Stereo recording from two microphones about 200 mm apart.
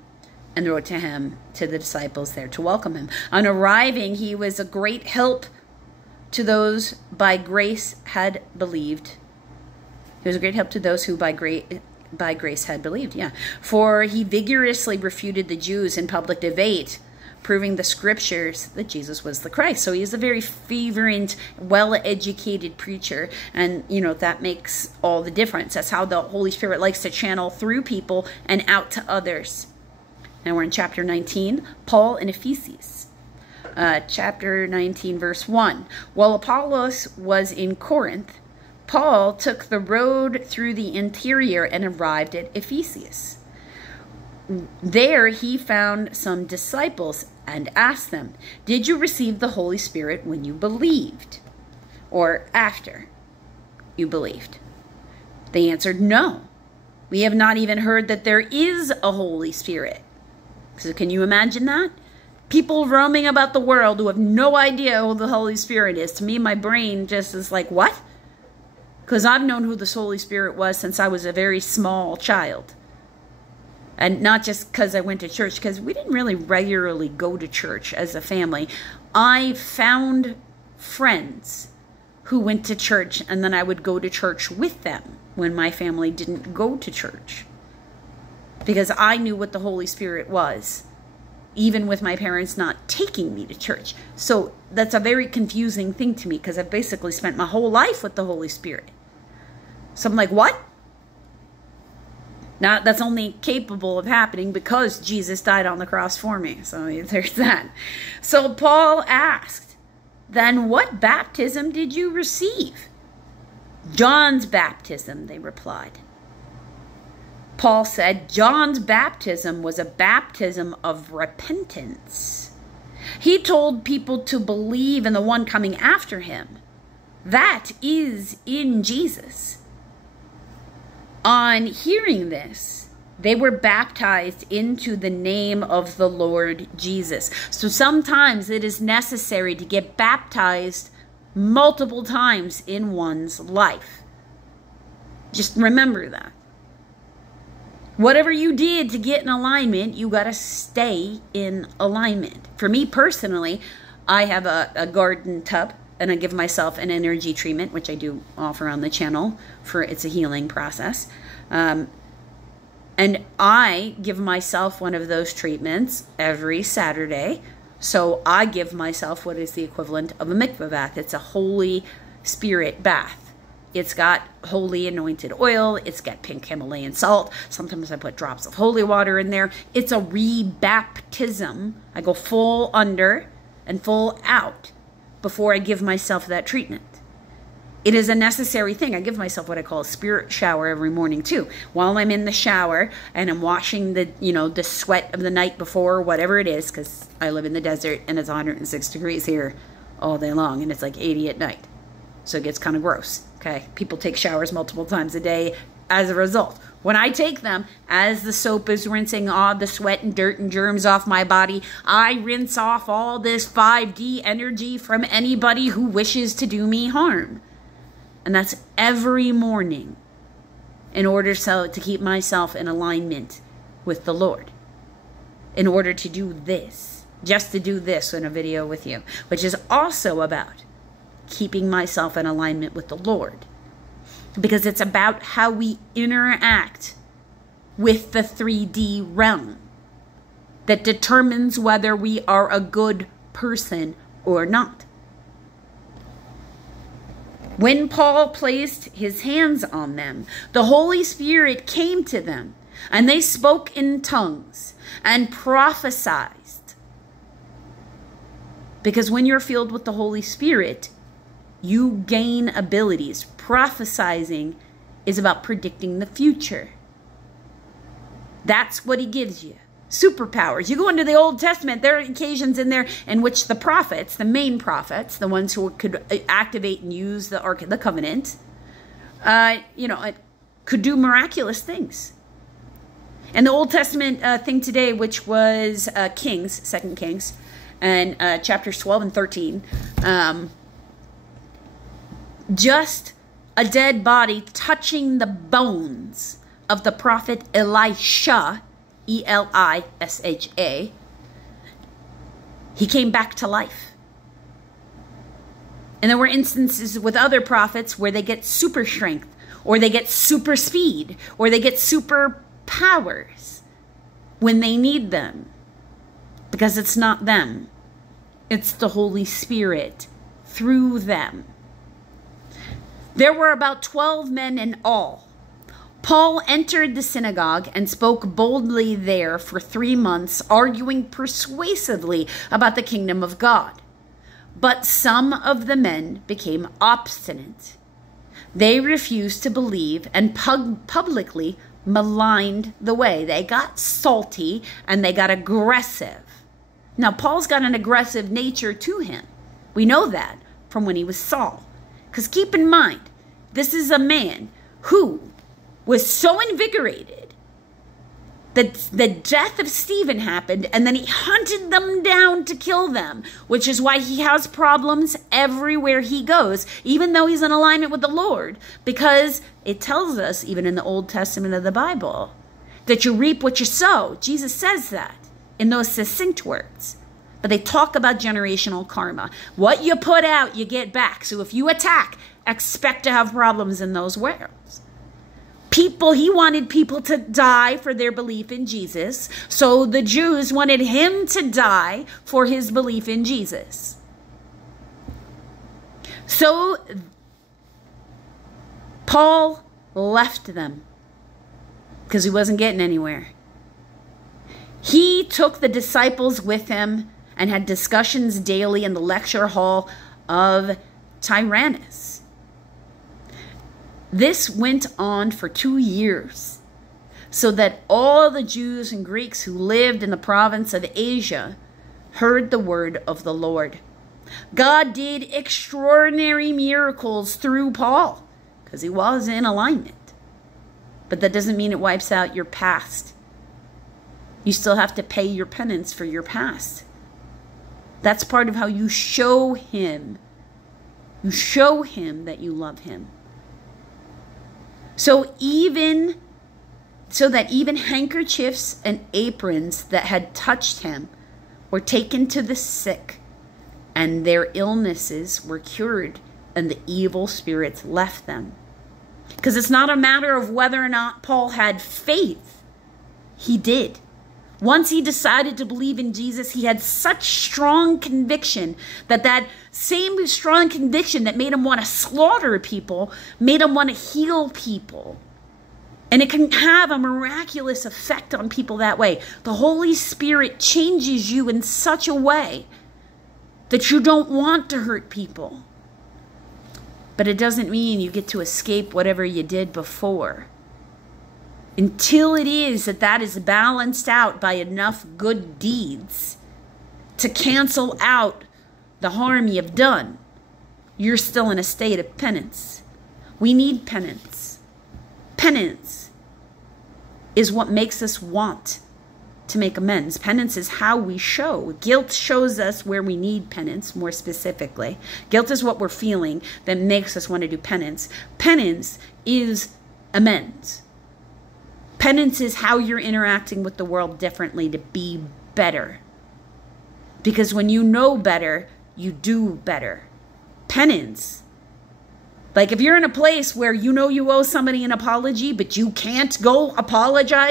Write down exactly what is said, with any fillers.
and wrote to him, to the disciples there, to welcome him. On arriving, he was a great help to those by grace had believed. He was a great help to those who by grace by grace had believed, yeah. For he vigorously refuted the Jews in public debate, proving the scriptures that Jesus was the Christ. So he's a very fervent, well-educated preacher. And, you know, that makes all the difference. That's how the Holy Spirit likes to channel through people and out to others. Now we're in chapter nineteen, Paul and Ephesus. Uh, chapter nineteen, verse one. While Apollos was in Corinth, Paul took the road through the interior and arrived at Ephesus. There he found some disciples and asked them, "Did you receive the Holy Spirit when you believed?" Or after you believed? They answered, "No. We have not even heard that there is a Holy Spirit." So can you imagine that? People roaming about the world who have no idea who the Holy Spirit is. To me, my brain just is like, what? Because I've known who this Holy Spirit was since I was a very small child. And not just because I went to church, because we didn't really regularly go to church as a family. I found friends who went to church, and then I would go to church with them when my family didn't go to church. Because I knew what the Holy Spirit was, even with my parents not taking me to church. So that's a very confusing thing to me, because I've basically spent my whole life with the Holy Spirit. So I'm like, what? Now, that's only capable of happening because Jesus died on the cross for me. So there's that. So Paul asked, "Then what baptism did you receive?" "John's baptism," they replied. Paul said, "John's baptism was a baptism of repentance. He told people to believe in the one coming after him. That is in Jesus." On hearing this, they were baptized into the name of the Lord Jesus. So sometimes it is necessary to get baptized multiple times in one's life. Just remember that. Whatever you did to get in alignment, you got to stay in alignment. For me personally, I have a, a garden tub, and I give myself an energy treatment, which I do offer on the channel for it's a healing process. Um, and I give myself one of those treatments every Saturday. So I give myself what is the equivalent of a mikveh bath. It's a Holy Spirit bath. It's got holy anointed oil. It's got pink Himalayan salt. Sometimes I put drops of holy water in there. It's a rebaptism. I go full under and full out before I give myself that treatment. It is a necessary thing. I give myself what I call a spirit shower every morning too. While I'm in the shower and I'm washing the, you know, the sweat of the night before, whatever it is, because I live in the desert and it's one hundred six degrees here all day long and it's like eighty at night. So it gets kind of gross. Okay, people take showers multiple times a day as a result. When I take them, as the soap is rinsing all the sweat and dirt and germs off my body, I rinse off all this five D energy from anybody who wishes to do me harm. And that's every morning in order so to keep myself in alignment with the Lord. In order to do this, just to do this in a video with you, which is also about keeping myself in alignment with the Lord. Because it's about how we interact with the three D realm that determines whether we are a good person or not. When Paul placed his hands on them, the Holy Spirit came to them, and they spoke in tongues and prophesied. Because when you're filled with the Holy Spirit, you gain abilities. Prophesizing is about predicting the future. That's what he gives you. Superpowers. You go into the Old Testament, there are occasions in there in which the prophets, the main prophets, the ones who could activate and use the Ark of the Covenant, uh, you know, could do miraculous things. And the Old Testament uh, thing today, which was uh, Kings, Second Kings, and uh, chapters twelve and thirteen, um, just a dead body touching the bones of the prophet Elisha, E L I S H A, he came back to life. And there were instances with other prophets where they get super strength, or they get super speed, or they get super powers when they need them. Because it's not them. It's the Holy Spirit through them. There were about twelve men in all. Paul entered the synagogue and spoke boldly there for three months, arguing persuasively about the kingdom of God. But some of the men became obstinate. They refused to believe and pub- publicly maligned the way. They got salty and they got aggressive. Now, Paul's got an aggressive nature to him. We know that from when he was Saul. Because keep in mind, this is a man who was so invigorated that the death of Stephen happened, and then he hunted them down to kill them, which is why he has problems everywhere he goes, even though he's in alignment with the Lord, because it tells us, even in the Old Testament of the Bible, that you reap what you sow. Jesus says that in those succinct words. But they talk about generational karma. What you put out, you get back. So if you attack, expect to have problems in those worlds. People, he wanted people to die for their belief in Jesus. So the Jews wanted him to die for his belief in Jesus. So Paul left them because he wasn't getting anywhere. He took the disciples with him and had discussions daily in the lecture hall of Tyrannus. This went on for two years, so that all the Jews and Greeks who lived in the province of Asia heard the word of the Lord. God did extraordinary miracles through Paul, because he was in alignment. But that doesn't mean it wipes out your past. You still have to pay your penance for your past. That's part of how you show him. You show him that you love him. So even, so that even handkerchiefs and aprons that had touched him were taken to the sick, and their illnesses were cured, and the evil spirits left them. Because it's not a matter of whether or not Paul had faith. He did. Once he decided to believe in Jesus, he had such strong conviction that that same strong conviction that made him want to slaughter people made him want to heal people. And it can have a miraculous effect on people that way. The Holy Spirit changes you in such a way that you don't want to hurt people. But it doesn't mean you get to escape whatever you did before. Until it is that that is balanced out by enough good deeds to cancel out the harm you've done, you're still in a state of penance. We need penance. Penance is what makes us want to make amends. Penance is how we show. Guilt shows us where we need penance, more specifically. Guilt is what we're feeling that makes us want to do penance. Penance is amends. Penance is how you're interacting with the world differently to be better. Because when you know better, you do better. Penance. Like if you're in a place where you know you owe somebody an apology, but you can't go apologize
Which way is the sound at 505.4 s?
5° left (ahead or behind).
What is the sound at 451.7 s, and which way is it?
A woman's voice, 10° left (ahead or behind).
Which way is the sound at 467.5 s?
5° left (ahead or behind).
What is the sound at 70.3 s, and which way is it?
Speech, 5° left (ahead or behind).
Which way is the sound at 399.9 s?
15° left (ahead or behind).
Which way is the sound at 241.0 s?
10° left (ahead or behind).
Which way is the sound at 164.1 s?
10° left (ahead or behind).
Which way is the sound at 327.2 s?
10° left (ahead or behind).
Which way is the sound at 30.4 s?
Centre (ahead or behind).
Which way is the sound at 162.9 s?
5° left (ahead or behind).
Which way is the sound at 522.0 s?
10° left (ahead or behind).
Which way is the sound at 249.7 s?
Centre (ahead or behind).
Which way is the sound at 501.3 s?
5° left (ahead or behind).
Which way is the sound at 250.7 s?
15° left (ahead or behind).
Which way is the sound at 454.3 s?
10° left (ahead or behind).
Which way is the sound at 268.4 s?
10° left (ahead or behind).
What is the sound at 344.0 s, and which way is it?
A woman's voice, 5° left (ahead or behind).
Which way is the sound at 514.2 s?
15° left (ahead or behind).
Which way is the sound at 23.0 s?
Centre (ahead or behind).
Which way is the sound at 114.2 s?
5° left (ahead or behind).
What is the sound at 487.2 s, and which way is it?
Speech, 10° left (ahead or behind).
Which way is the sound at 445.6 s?
10° left (ahead or behind).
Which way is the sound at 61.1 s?
5° left (ahead or behind).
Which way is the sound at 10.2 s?
5° left (ahead or behind).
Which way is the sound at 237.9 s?
10° left (ahead or behind).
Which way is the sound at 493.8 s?
15° left (ahead or behind).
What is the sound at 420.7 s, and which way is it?
Speech, 10° left (ahead or behind).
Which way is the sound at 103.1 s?
5° left (ahead or behind).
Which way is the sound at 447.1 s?
10° left (ahead or behind).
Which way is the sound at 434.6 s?
10° left (ahead or behind).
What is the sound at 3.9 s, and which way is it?
A woman's voice, 20° right (ahead or behind).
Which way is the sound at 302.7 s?
10° left (ahead or behind).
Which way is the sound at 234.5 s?
Centre (ahead or behind).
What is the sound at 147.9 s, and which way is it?
Speech, 5° left (ahead or behind).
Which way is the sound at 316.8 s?
10° left (ahead or behind).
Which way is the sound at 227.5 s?
10° left (ahead or behind).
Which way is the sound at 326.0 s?
15° left (ahead or behind).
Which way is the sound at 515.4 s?
Centre (ahead or behind).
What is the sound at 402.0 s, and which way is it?
A woman's voice, 15° left (ahead or behind).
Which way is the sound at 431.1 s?
15° left (ahead or behind).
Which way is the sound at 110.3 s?
5° left (ahead or behind).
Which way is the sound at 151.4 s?
5° left (ahead or behind).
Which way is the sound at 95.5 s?
10° left (ahead or behind).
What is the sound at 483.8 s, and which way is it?
Speech, centre (ahead or behind).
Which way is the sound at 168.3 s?
10° left (ahead or behind).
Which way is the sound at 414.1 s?
15° left (ahead or behind).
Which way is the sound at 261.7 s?
10° left (ahead or behind).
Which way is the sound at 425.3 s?
5° left (ahead or behind).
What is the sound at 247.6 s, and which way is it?
Speech, 5° left (ahead or behind).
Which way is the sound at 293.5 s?
15° left (ahead or behind).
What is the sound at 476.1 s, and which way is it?
Speech, 10° left (ahead or behind).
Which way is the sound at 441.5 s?
10° left (ahead or behind).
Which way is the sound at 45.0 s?
5° left (ahead or behind).